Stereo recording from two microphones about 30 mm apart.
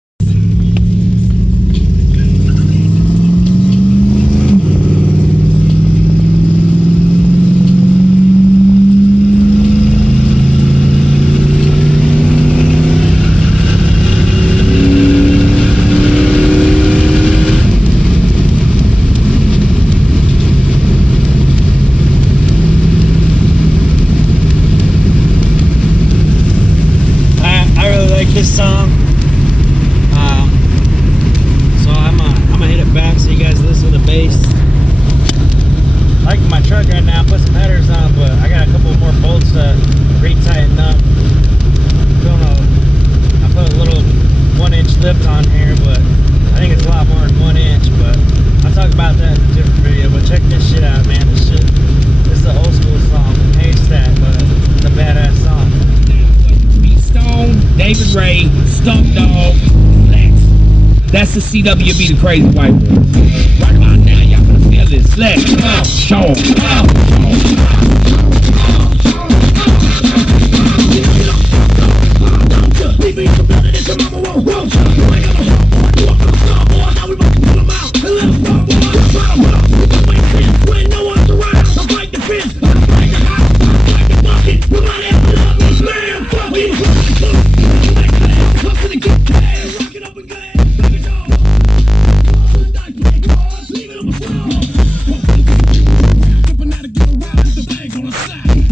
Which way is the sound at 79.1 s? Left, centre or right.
Right.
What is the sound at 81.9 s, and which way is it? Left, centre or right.
Music, centre.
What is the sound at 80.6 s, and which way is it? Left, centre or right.
Music, right.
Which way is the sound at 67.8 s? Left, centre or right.
Centre.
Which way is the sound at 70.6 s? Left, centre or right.
Right.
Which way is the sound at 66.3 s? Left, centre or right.
Right.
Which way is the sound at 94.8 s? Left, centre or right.
Centre.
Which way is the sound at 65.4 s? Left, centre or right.
Right.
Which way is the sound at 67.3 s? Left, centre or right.
Right.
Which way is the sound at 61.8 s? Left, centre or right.
Right.